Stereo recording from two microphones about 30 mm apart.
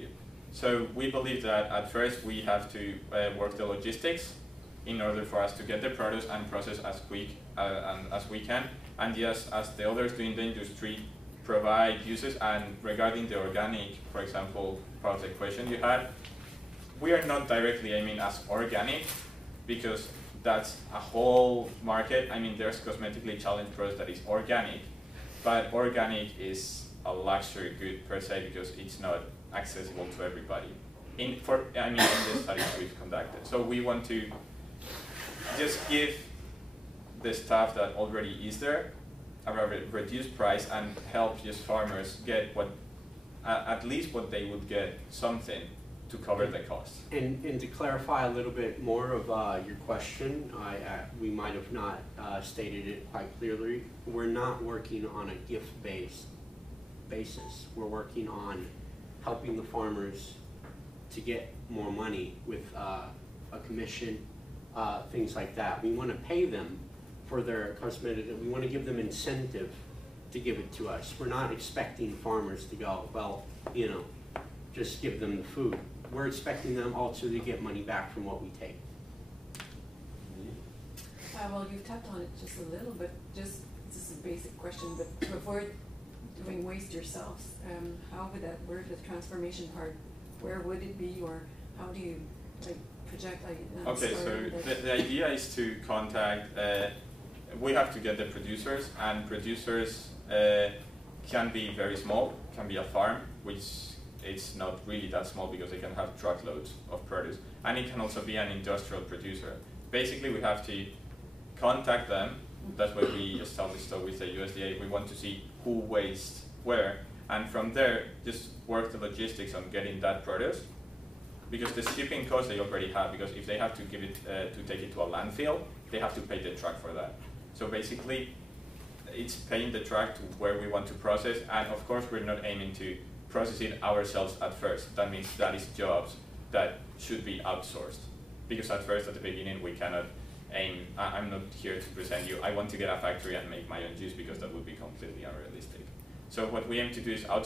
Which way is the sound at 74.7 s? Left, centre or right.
Centre.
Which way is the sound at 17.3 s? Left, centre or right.
Centre.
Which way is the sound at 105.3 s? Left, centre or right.
Centre.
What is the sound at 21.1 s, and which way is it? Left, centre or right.
Speech, centre.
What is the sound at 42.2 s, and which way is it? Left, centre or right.
A man's voice, centre.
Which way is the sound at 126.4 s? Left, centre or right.
Centre.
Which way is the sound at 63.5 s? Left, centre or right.
Centre.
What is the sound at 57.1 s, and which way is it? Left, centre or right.
A man's voice, centre.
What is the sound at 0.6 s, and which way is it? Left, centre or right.
Speech, centre.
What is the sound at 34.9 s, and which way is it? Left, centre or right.
Speech, centre.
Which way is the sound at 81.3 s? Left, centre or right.
Centre.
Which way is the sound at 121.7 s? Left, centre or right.
Centre.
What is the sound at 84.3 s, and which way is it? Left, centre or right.
A woman's voice, centre.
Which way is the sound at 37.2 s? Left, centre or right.
Centre.